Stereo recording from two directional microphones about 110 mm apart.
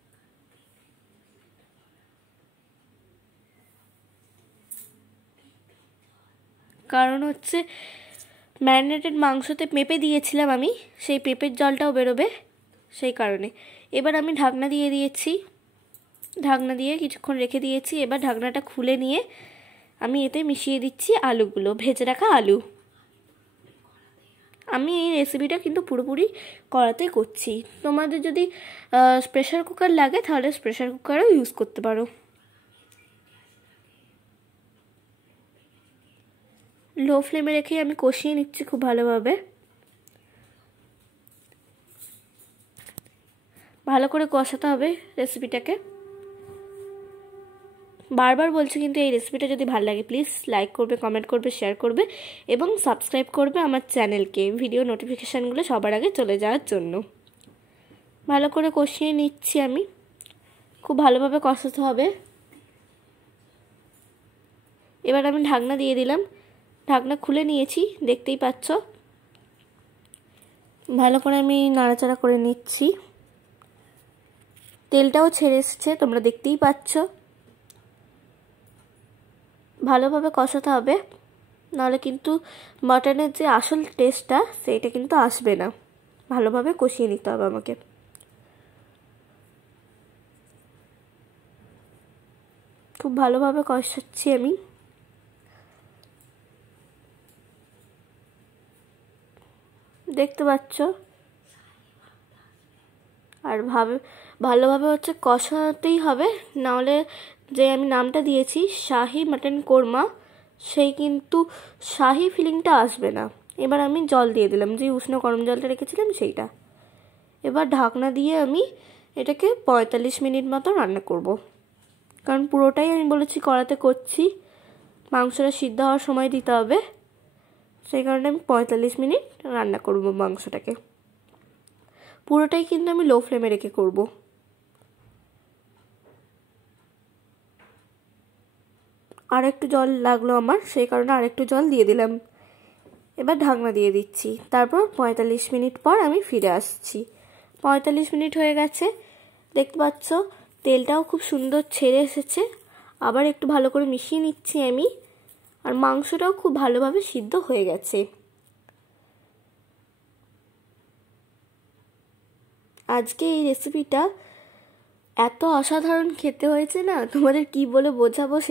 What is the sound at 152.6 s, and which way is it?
A woman's voice, 20° left (ahead or behind).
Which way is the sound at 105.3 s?
5° right (ahead or behind).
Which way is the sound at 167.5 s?
20° left (ahead or behind).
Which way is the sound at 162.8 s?
25° left (ahead or behind).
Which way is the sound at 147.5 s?
15° right (ahead or behind).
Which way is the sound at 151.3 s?
Centre (ahead or behind).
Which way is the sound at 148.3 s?
15° left (ahead or behind).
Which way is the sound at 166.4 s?
15° right (ahead or behind).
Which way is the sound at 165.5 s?
5° left (ahead or behind).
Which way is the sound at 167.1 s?
Centre (ahead or behind).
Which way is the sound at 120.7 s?
15° right (ahead or behind).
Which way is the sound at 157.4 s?
30° left (ahead or behind).